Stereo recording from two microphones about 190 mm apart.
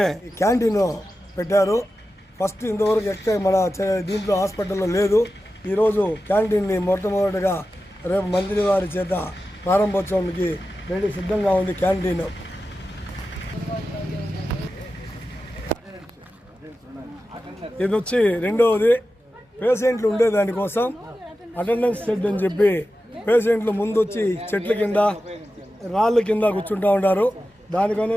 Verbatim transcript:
Canteen పెట్టారు. First ఇంతవరకు ఎక్కడ మన దీంట్లో హాస్పిటల్లో లేదు. ఈరోజు క్యాంటీన్ని మొట్టమొదటిగా రేపు మంత్రి వారి చేత ప్రారంభోత్సవానికి రెడీ సిద్ధంగా ఉంది క్యాంటీన్. ఇది వచ్చి రెండవది పేషెంట్లు ఉండేదానికోసం అటెండెన్స్ షెడ్ అని చెప్పి పేషెంట్లు ముందు వచ్చి చెట్ల కింద రాళ్ళ కింద కూర్చుంటా ఉంటారు. దానికనే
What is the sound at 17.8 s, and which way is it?
A man's voice, 5° left (ahead or behind).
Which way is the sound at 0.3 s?
15° left (ahead or behind).